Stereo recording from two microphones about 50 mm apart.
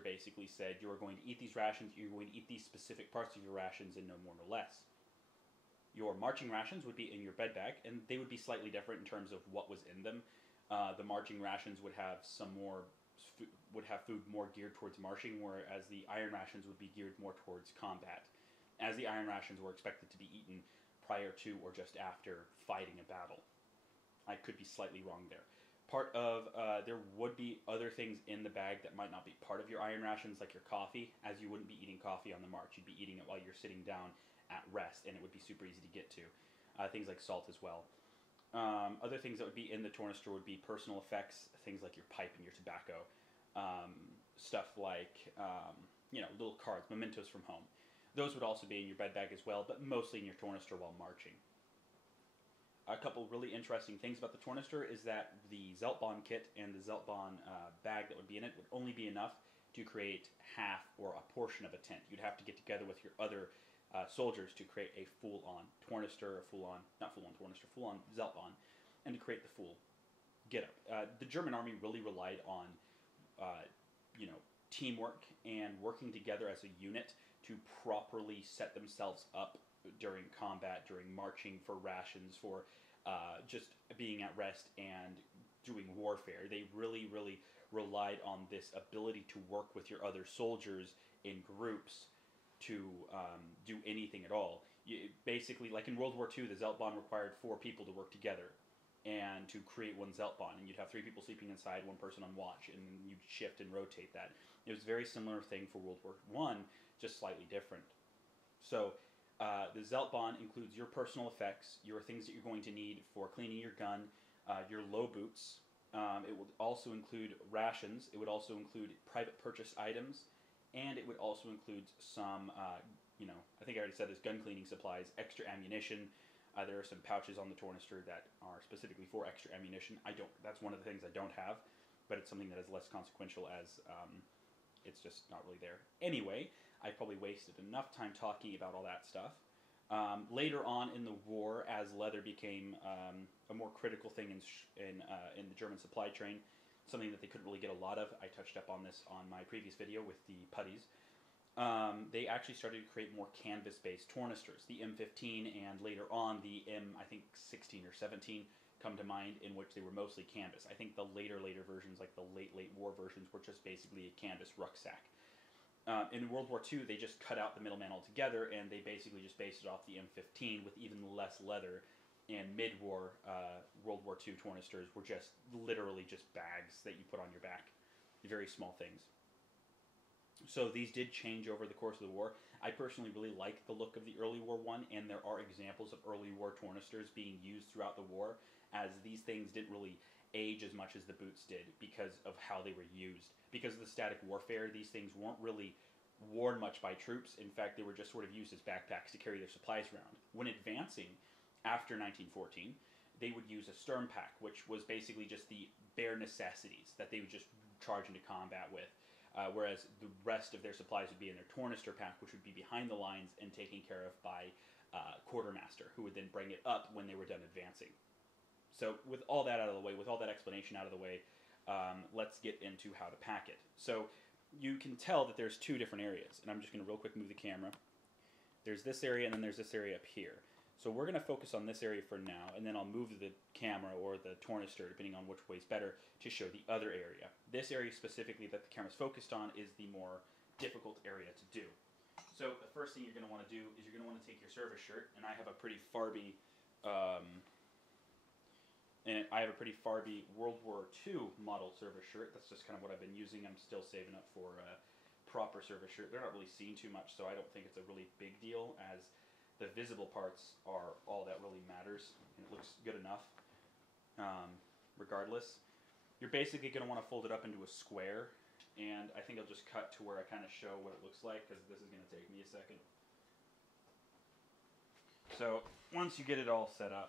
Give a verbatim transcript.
basically said, you are going to eat these rations, you're going to eat these specific parts of your rations and no more no less. Your marching rations would be in your bed bag, and they would be slightly different in terms of what was in them. Uh, the marching rations would have some more, would have food more geared towards marching, whereas the iron rations would be geared more towards combat, as the iron rations were expected to be eaten prior to or just after fighting a battle. I could be slightly wrong there. Part of, uh, there would be other things in the bag that might not be part of your iron rations, like your coffee, as you wouldn't be eating coffee on the march. You'd be eating it while you're sitting down at rest, and it would be super easy to get to. Uh, things like salt as well. Um, other things that would be in the tornister would be personal effects, things like your pipe and your tobacco. Um, stuff like, um, you know, little cards, mementos from home. Those would also be in your bed bag as well, but mostly in your tornister while marching. A couple really interesting things about the tornister is that the Zeltbahn kit and the Zeltbahn uh, bag that would be in it would only be enough to create half or a portion of a tent. You'd have to get together with your other uh, soldiers to create a full-on tornister, a full-on, not full-on tornister, full-on Zeltbahn, and to create the full get-up. Uh, the German army really relied on, uh, you know, teamwork and working together as a unit to properly set themselves up during combat, during marching, for rations, for uh, just being at rest and doing warfare. They really, really relied on this ability to work with your other soldiers in groups to um, do anything at all. You, basically, like in World War Two, the Zeltbahn required four people to work together and to create one Zeltbahn, and you'd have three people sleeping inside, one person on watch, and you'd shift and rotate that. It was a very similar thing for World War One, just slightly different. So uh, the Zeltbahn includes your personal effects, your things that you're going to need for cleaning your gun, uh, your low boots. Um, it would also include rations. It would also include private purchase items, and it would also include some, uh, you know, I think I already said this, gun cleaning supplies, extra ammunition. Uh, there are some pouches on the tornister that are specifically for extra ammunition. I don't. That's one of the things I don't have, but it's something that is less consequential as um, it's just not really there. Anyway, I probably wasted enough time talking about all that stuff. Um, later on in the war, as leather became um, a more critical thing in sh in, uh, in the German supply chain, something that they couldn't really get a lot of. I touched up on this on my previous video with the putties. Um, they actually started to create more canvas-based tornisters. The M fifteen and later on the M, I think sixteen or seventeen come to mind, in which they were mostly canvas. I think the later, later versions, like the late, late war versions, were just basically a canvas rucksack. Uh, in World War Two, they just cut out the middleman altogether, and they basically just based it off the M fifteen with even less leather. And mid-war, uh, World War Two tornisters were just literally just bags that you put on your back. Very small things. So these did change over the course of the war. I personally really like the look of the early War One, and there are examples of early war tornisters being used throughout the war, as these things didn't really age as much as the boots did because of how they were used. Because of the static warfare, these things weren't really worn much by troops. In fact, they were just sort of used as backpacks to carry their supplies around. When advancing after nineteen fourteen, they would use a Sturmpack, which was basically just the bare necessities that they would just charge into combat with. Uh, whereas the rest of their supplies would be in their tornister pack, which would be behind the lines and taken care of by uh, quartermaster, who would then bring it up when they were done advancing. So with all that out of the way, with all that explanation out of the way, um, let's get into how to pack it. So you can tell that there's two different areas, and I'm just going to real quick move the camera. There's this area, and then there's this area up here. So we're going to focus on this area for now, and then I'll move the camera or the tornister, depending on which way's better, to show the other area. This area specifically that the camera's focused on is the more difficult area to do. So the first thing you're going to want to do is you're going to want to take your service shirt, and I have a pretty Farby, um, and I have a pretty Farby World War Two model service shirt. That's just kind of what I've been using. I'm still saving up for a proper service shirt. They're not really seen too much, so I don't think it's a really big deal, as the visible parts are all that really matters, and it looks good enough um, regardless. You're basically going to want to fold it up into a square, and I think I'll just cut to where I kind of show what it looks like, because this is going to take me a second. So once you get it all set up,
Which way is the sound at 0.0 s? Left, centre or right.
Centre.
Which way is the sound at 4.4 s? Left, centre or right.
Centre.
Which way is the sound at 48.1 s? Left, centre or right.
Centre.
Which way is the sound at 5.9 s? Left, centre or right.
Centre.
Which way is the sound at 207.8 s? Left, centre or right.
Centre.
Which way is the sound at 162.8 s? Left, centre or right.
Centre.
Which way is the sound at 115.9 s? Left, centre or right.
Centre.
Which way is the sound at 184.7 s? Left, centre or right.
Centre.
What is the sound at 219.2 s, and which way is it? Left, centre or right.
Speech, centre.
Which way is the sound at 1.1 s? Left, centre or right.
Centre.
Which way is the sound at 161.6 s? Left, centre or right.
Centre.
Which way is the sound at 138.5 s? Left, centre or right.
Centre.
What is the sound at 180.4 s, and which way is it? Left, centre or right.
Speech, centre.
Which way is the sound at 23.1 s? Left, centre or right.
Centre.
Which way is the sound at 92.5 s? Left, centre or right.
Centre.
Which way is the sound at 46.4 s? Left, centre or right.
Centre.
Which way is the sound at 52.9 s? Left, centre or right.
Centre.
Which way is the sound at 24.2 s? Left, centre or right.
Centre.